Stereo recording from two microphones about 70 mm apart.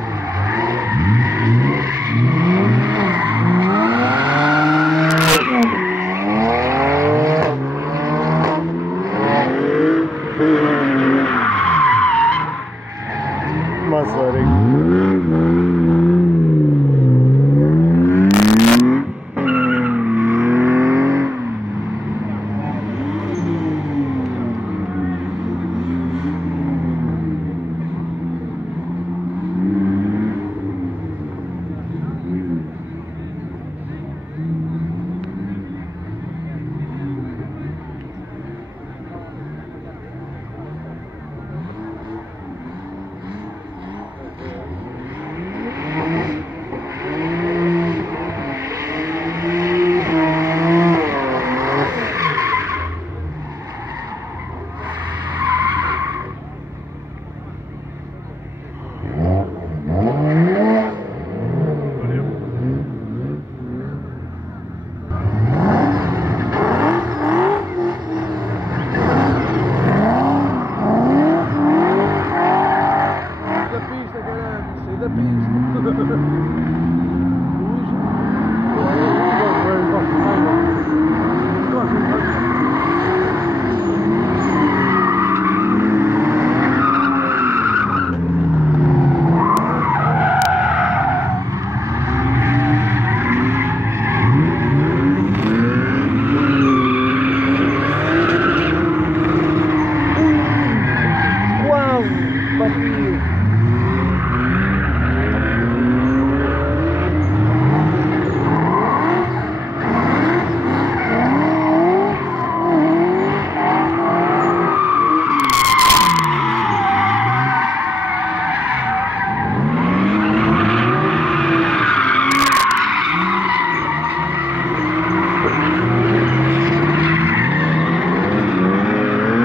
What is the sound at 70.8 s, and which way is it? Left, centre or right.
Vehicle, right.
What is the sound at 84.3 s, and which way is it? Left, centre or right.
Vehicle, right.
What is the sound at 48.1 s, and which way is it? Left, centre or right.
Vehicle, right.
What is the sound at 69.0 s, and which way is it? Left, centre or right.
Vehicle, right.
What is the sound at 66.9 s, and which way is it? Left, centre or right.
Vehicle, centre.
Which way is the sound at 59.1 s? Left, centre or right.
Centre.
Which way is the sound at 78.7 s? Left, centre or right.
Right.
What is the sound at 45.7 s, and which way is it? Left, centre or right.
Vehicle, right.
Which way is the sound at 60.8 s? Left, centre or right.
Right.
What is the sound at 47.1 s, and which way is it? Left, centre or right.
Vehicle, right.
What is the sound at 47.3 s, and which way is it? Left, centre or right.
Vehicle, right.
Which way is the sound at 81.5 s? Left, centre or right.
Right.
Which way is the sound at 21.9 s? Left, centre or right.
Right.